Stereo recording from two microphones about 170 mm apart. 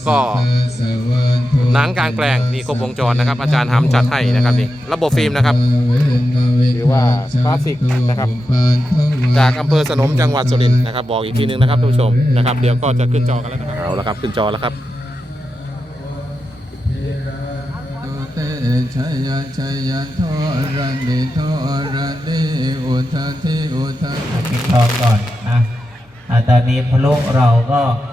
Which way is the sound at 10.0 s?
20° right (ahead or behind).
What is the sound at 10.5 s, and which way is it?
A man's voice, 35° right (ahead or behind).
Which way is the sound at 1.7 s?
5° right (ahead or behind).